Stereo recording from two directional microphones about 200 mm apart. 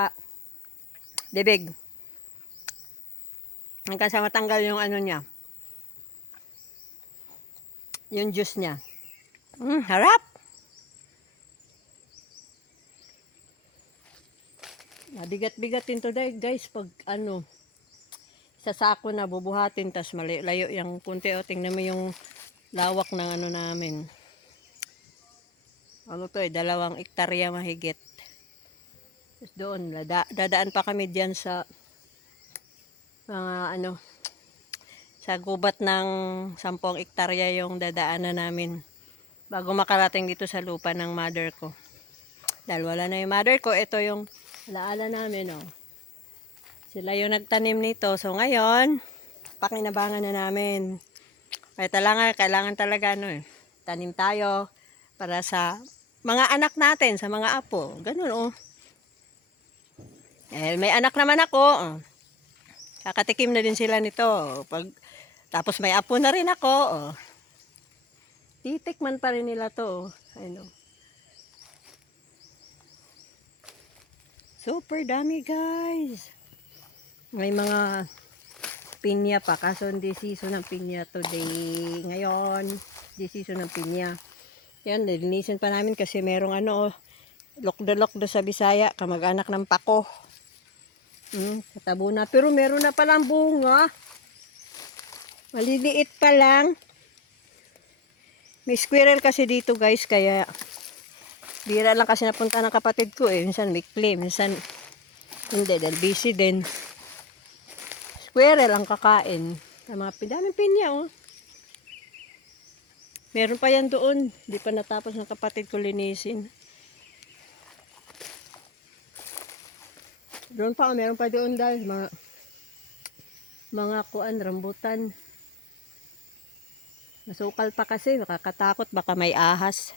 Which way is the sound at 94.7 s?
20° left (ahead or behind).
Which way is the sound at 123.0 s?
40° left (ahead or behind).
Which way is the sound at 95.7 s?
45° left (ahead or behind).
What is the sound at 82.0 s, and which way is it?
Speech, 50° left (ahead or behind).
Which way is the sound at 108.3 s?
20° left (ahead or behind).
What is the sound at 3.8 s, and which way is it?
Speech, 15° left (ahead or behind).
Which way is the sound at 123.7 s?
40° left (ahead or behind).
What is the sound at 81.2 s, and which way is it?
Speech, 20° left (ahead or behind).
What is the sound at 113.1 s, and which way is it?
Speech, 35° left (ahead or behind).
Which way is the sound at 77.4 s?
45° left (ahead or behind).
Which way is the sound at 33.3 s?
15° left (ahead or behind).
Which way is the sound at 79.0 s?
50° left (ahead or behind).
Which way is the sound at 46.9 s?
30° left (ahead or behind).